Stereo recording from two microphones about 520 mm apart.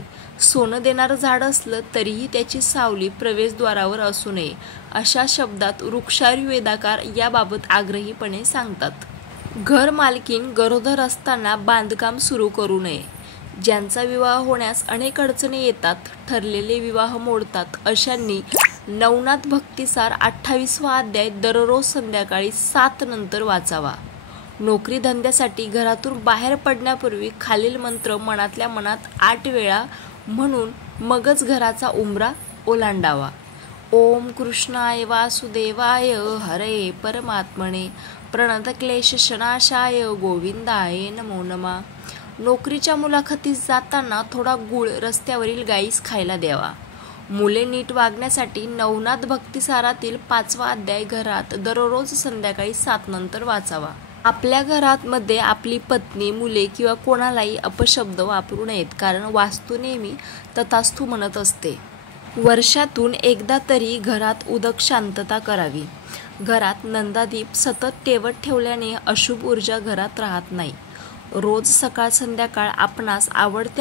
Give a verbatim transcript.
सोनं देणारं झाड असलं तरीही त्याची सावली प्रवेशद्वारावर असू नये अशा शब्दात वृक्षायुर्वेदाकार याबाबत आग्रहीपणे सांगतात. घर मालकीन गरोदर असताना बांधकाम सुरू करू नये. ज्यांचा विवाह होण्यास अनेक अडचणी येतात, ठरलेले विवाह मोडतात अशांनी नवनाथ भक्तिसार अठ्ठावीसवा अध्याय दररोज संध्याकाळी सात नंतर वाचावा. नोकरी धंद्यासाठी घरातून बाहेर पडण्यापूर्वी खालील मंत्र मनातल्या मनात आठ वेळा म्हणून मगच घराचा उंबरा ओलांडावा. ओम कृष्णाय वासुदेवाय हरे परमात्मने प्रणतक्लेशनाशाय गोविंदाय नमो नमः. नोकरीच्या मुलाखतीस जाताना थोडा गुळ रस्त्यावरील गाईस खायला द्यावा. मुले नीट वागण्यासाठी नवनाथ भक्तिसारातील पाचवा अध्याय घरात दररोज संध्याकाळी सात नंतर वाचावा. आपल्या घरात मध्ये आपली पत्नी, मुले किंवा कोणालाही अपशब्द वापरू नयेत, कारण वास्तू नेहमी तथास्तु म्हणत असते. वर्षातून एकदा तरी घरात उदक शांतता करावी. घरात नंदादीप सतत तेवत ठेवल्याने अशुभ ऊर्जा घरात राहत नाही. रोज सकाळ संध्याकाळ आपणास आवडत्या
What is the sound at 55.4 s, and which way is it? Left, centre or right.
Speech, right.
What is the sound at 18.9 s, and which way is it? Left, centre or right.
A woman's voice, right.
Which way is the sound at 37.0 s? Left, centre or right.
Right.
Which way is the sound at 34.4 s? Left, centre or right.
Right.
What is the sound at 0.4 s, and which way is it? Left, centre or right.
A woman's voice, right.